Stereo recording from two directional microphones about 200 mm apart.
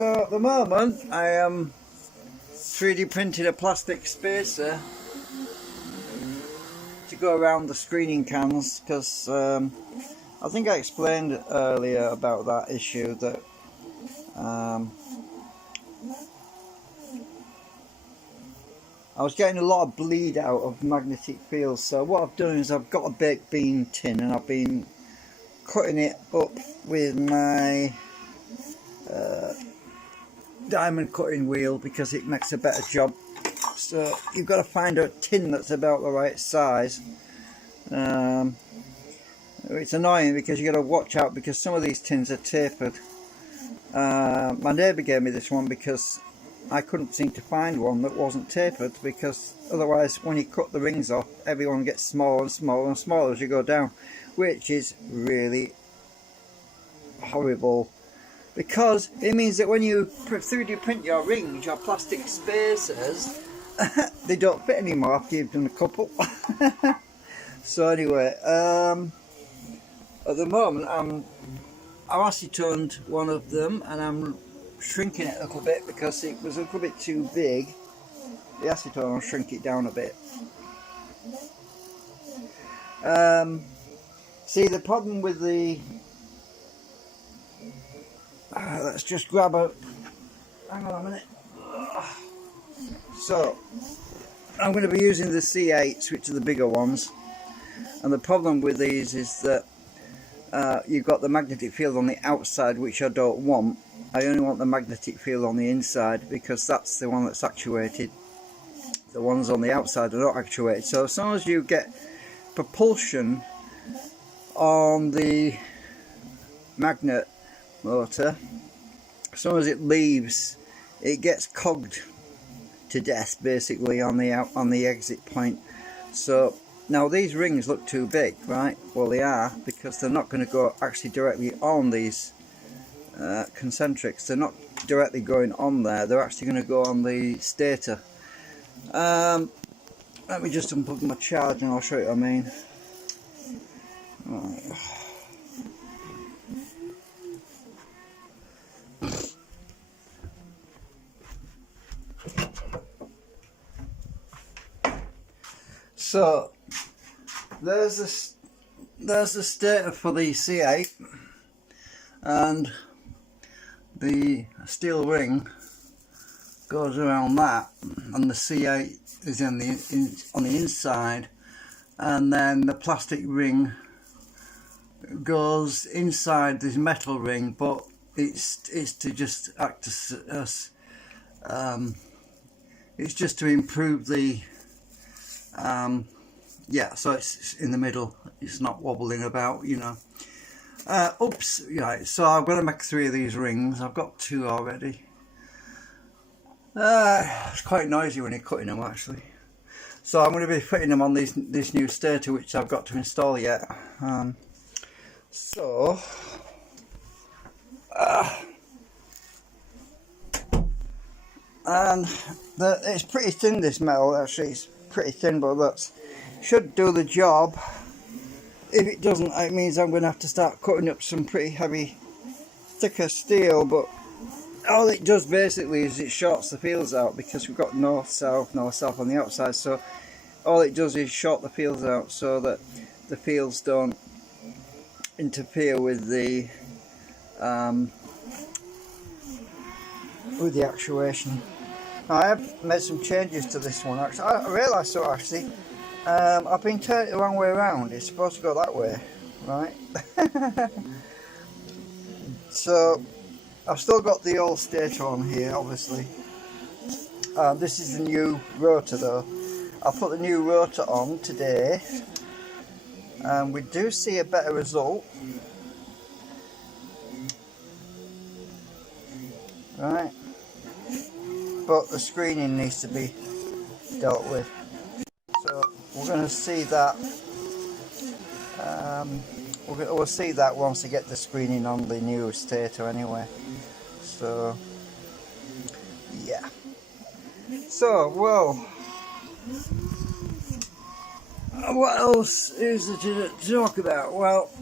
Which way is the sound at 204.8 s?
5° left (ahead or behind).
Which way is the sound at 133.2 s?
Centre (ahead or behind).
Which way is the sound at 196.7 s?
Centre (ahead or behind).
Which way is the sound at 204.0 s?
20° left (ahead or behind).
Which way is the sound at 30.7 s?
5° right (ahead or behind).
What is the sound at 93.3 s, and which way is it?
Speech, 10° left (ahead or behind).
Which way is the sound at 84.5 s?
5° left (ahead or behind).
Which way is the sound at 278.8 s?
Centre (ahead or behind).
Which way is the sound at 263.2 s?
Centre (ahead or behind).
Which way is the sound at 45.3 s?
10° left (ahead or behind).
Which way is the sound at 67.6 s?
10° left (ahead or behind).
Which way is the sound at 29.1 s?
20° left (ahead or behind).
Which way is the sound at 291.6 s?
10° left (ahead or behind).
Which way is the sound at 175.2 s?
5° left (ahead or behind).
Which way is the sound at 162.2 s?
Centre (ahead or behind).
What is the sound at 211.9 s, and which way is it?
Speech, 10° left (ahead or behind).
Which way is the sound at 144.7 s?
15° left (ahead or behind).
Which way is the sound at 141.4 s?
20° left (ahead or behind).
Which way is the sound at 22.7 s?
15° left (ahead or behind).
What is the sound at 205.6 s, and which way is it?
Speech, 10° left (ahead or behind).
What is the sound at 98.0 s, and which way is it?
A man's voice, centre (ahead or behind).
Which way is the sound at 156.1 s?
Centre (ahead or behind).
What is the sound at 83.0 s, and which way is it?
Speech, 10° left (ahead or behind).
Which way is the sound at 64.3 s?
5° left (ahead or behind).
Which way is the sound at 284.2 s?
5° right (ahead or behind).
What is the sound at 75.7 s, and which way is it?
Speech, centre (ahead or behind).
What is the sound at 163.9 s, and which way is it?
Speech, centre (ahead or behind).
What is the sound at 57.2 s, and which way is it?
A man's voice, 10° left (ahead or behind).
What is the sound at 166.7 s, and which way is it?
Speech, centre (ahead or behind).